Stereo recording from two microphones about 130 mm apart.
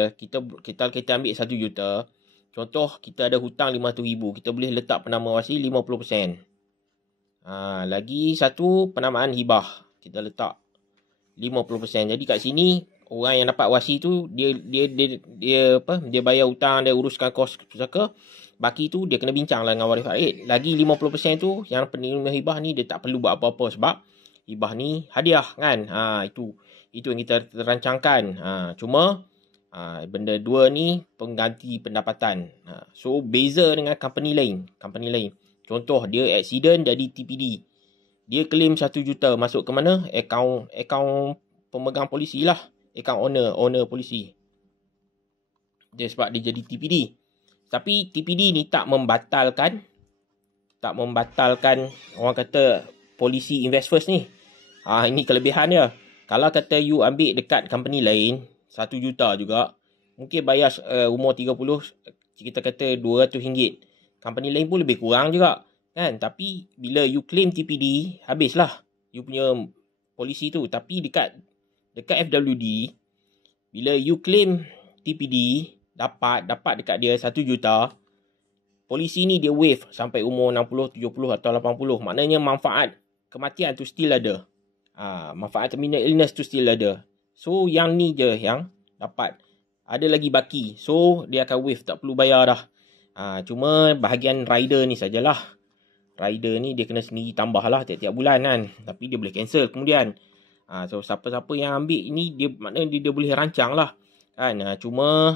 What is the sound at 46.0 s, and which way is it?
Speech, 25° left (ahead or behind).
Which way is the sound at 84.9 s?
30° left (ahead or behind).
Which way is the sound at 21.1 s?
25° left (ahead or behind).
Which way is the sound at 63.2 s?
25° left (ahead or behind).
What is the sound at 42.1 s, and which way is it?
Speech, 30° left (ahead or behind).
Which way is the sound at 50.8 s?
20° left (ahead or behind).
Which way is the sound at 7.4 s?
25° left (ahead or behind).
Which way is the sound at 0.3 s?
20° left (ahead or behind).